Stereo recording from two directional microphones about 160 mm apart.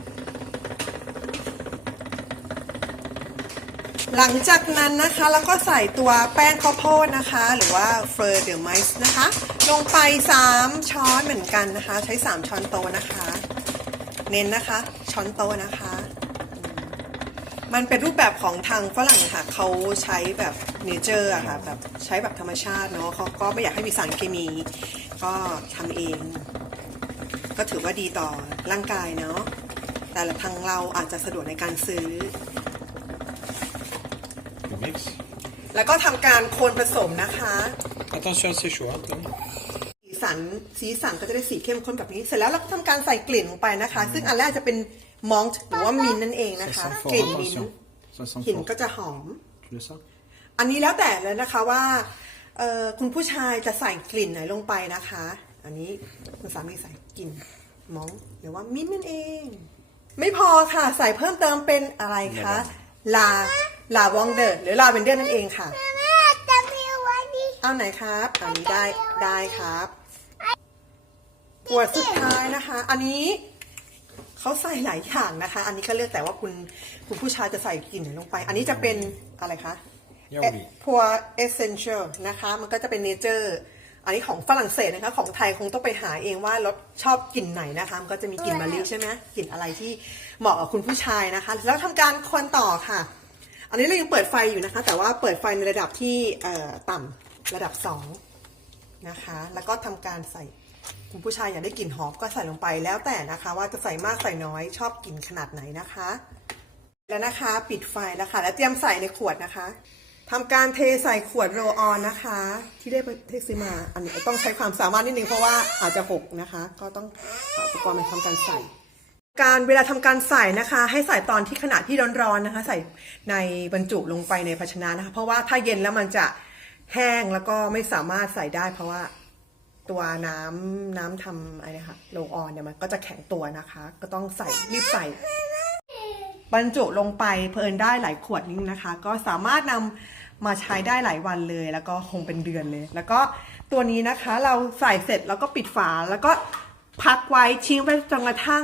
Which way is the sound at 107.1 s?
10° right (ahead or behind).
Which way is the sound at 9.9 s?
Centre (ahead or behind).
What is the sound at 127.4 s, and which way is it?
A woman's voice, 10° right (ahead or behind).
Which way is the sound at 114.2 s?
20° right (ahead or behind).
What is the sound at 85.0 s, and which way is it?
A woman's voice, 10° right (ahead or behind).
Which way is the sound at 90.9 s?
10° right (ahead or behind).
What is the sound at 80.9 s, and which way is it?
A woman's voice, 15° right (ahead or behind).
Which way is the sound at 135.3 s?
90° right.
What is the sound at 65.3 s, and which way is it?
Babbling, 10° right (ahead or behind).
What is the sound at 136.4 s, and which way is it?
A woman's voice, 10° left (ahead or behind).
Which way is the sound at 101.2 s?
15° right (ahead or behind).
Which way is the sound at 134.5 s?
85° right.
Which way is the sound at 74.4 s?
15° right (ahead or behind).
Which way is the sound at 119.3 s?
Centre (ahead or behind).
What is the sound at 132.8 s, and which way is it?
A woman's voice, 10° right (ahead or behind).